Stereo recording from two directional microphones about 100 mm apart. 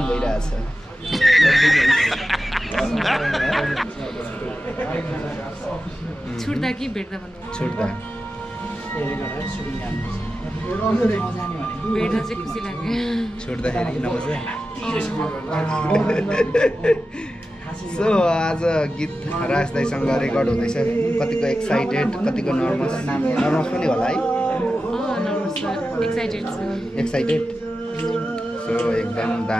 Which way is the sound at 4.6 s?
15° left (ahead or behind).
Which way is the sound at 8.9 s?
15° left (ahead or behind).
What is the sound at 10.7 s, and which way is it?
Speech, 15° left (ahead or behind).